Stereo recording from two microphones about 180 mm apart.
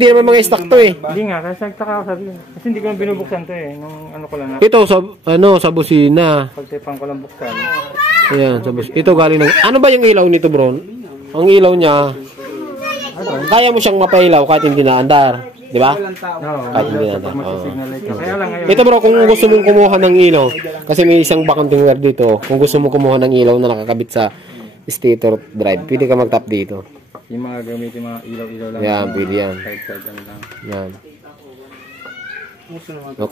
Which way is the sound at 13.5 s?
35° right (ahead or behind).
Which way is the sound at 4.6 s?
30° right (ahead or behind).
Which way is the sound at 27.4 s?
30° left (ahead or behind).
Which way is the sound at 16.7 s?
30° right (ahead or behind).